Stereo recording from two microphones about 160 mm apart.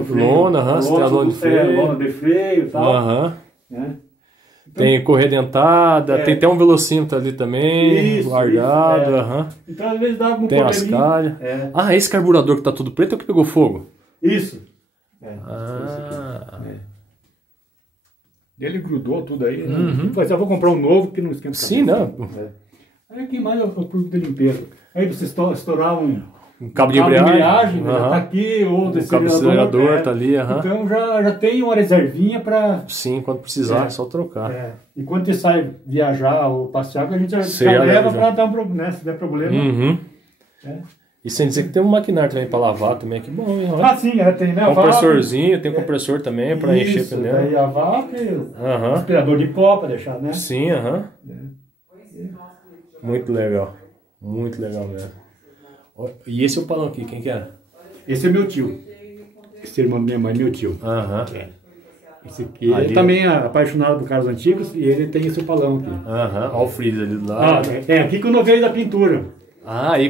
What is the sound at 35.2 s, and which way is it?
Speech, 30° left (ahead or behind).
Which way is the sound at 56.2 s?
40° right (ahead or behind).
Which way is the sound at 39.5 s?
10° right (ahead or behind).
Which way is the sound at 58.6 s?
90° right.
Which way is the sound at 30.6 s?
20° left (ahead or behind).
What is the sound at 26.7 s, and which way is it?
Speech, 15° right (ahead or behind).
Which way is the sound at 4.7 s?
25° right (ahead or behind).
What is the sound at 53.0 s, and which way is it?
Speech, 15° right (ahead or behind).